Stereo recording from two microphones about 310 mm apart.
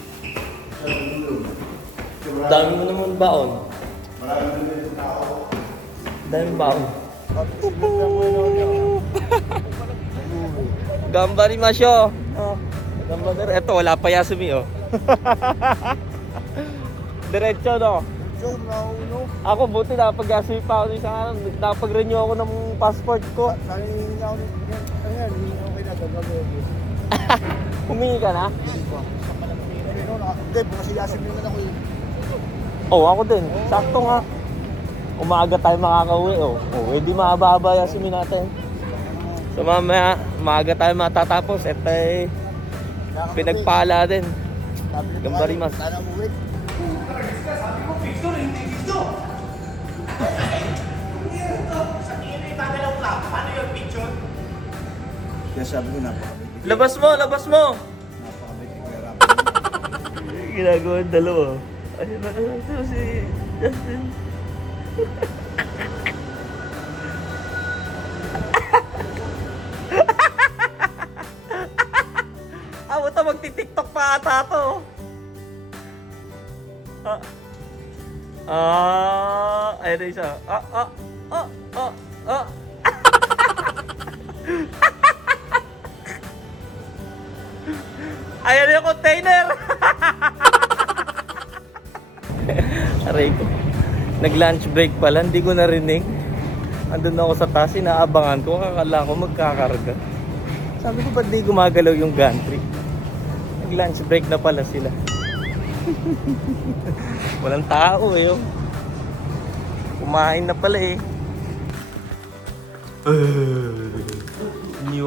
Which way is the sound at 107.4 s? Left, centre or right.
Centre.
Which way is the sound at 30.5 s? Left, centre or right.
Centre.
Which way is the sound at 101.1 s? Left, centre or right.
Centre.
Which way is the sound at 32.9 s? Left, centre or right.
Centre.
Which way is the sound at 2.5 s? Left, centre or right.
Centre.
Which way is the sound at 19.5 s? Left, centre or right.
Centre.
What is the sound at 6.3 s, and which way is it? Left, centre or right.
A man's voice, centre.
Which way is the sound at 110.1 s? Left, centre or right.
Centre.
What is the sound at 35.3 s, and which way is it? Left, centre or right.
Speech, centre.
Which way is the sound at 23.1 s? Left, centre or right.
Centre.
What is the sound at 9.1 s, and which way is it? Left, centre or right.
Vehicle, centre.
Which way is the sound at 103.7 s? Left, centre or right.
Centre.